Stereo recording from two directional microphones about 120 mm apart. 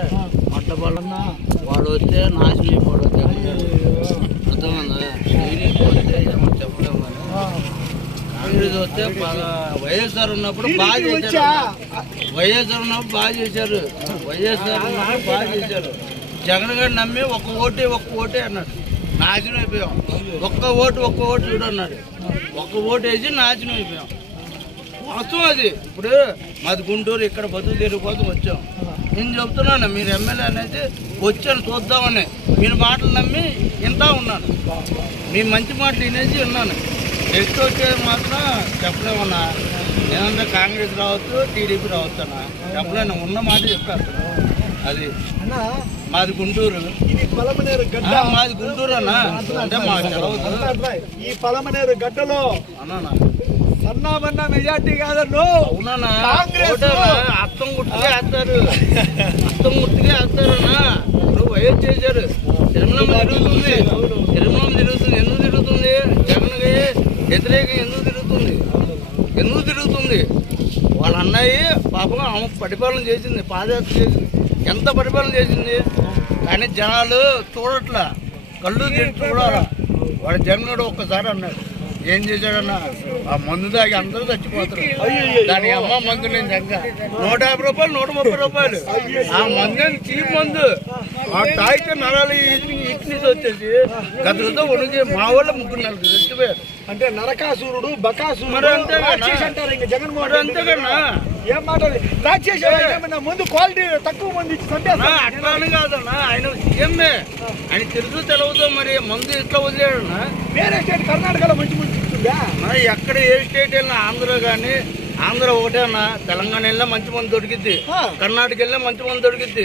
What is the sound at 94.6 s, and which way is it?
Speech, 20° left (ahead or behind).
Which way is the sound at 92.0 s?
20° left (ahead or behind).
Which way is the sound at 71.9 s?
20° left (ahead or behind).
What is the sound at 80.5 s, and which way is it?
Speech, 30° left (ahead or behind).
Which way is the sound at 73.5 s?
10° left (ahead or behind).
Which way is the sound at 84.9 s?
65° left (ahead or behind).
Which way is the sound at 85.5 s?
40° left (ahead or behind).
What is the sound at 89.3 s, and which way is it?
Speech, 20° left (ahead or behind).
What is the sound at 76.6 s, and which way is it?
Speech, 15° left (ahead or behind).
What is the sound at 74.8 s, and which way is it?
Speech, 20° left (ahead or behind).